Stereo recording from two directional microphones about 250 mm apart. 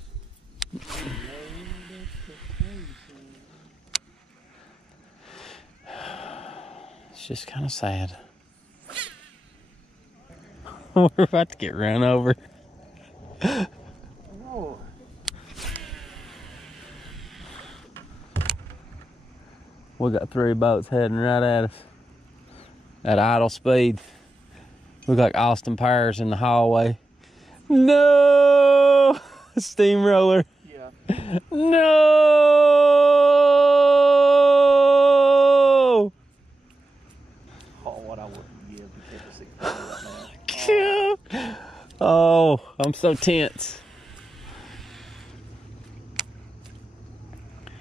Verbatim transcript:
It's just kind of sad. We're about to get run over. Oh. We got three boats heading right at us at idle speed. Look like Austin Powers in the hallway. No! Steamroller. Yeah. No! Oh, what I wouldn't give to get to see right now. Oh, I'm so tense.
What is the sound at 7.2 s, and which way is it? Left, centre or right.
Speech, centre.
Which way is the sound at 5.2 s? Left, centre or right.
Centre.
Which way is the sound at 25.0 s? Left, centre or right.
Centre.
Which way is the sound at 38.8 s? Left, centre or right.
Centre.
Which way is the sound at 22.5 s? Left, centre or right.
Left.